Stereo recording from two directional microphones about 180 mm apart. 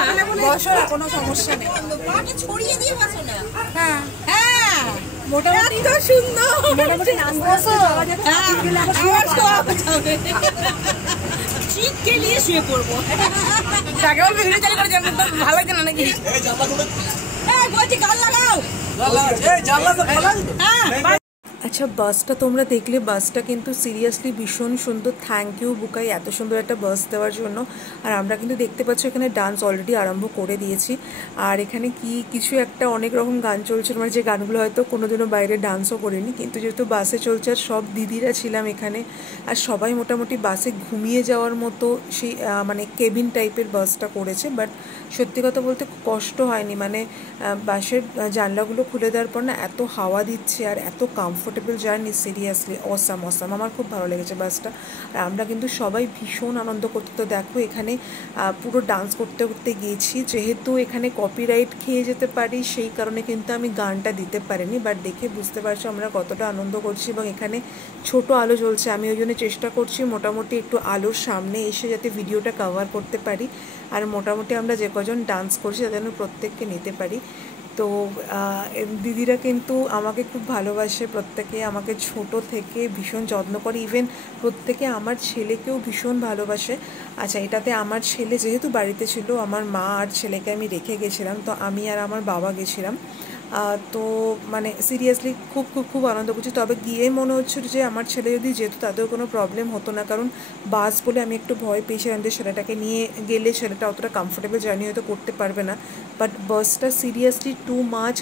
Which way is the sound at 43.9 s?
15° left (ahead or behind).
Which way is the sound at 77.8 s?
5° left (ahead or behind).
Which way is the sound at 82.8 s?
10° left (ahead or behind).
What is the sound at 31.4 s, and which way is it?
Speech, 10° left (ahead or behind).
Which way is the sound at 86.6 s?
10° left (ahead or behind).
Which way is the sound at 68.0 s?
10° left (ahead or behind).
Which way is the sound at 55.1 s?
15° left (ahead or behind).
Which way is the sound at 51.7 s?
15° left (ahead or behind).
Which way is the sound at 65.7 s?
10° left (ahead or behind).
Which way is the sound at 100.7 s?
15° left (ahead or behind).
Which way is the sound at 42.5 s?
20° left (ahead or behind).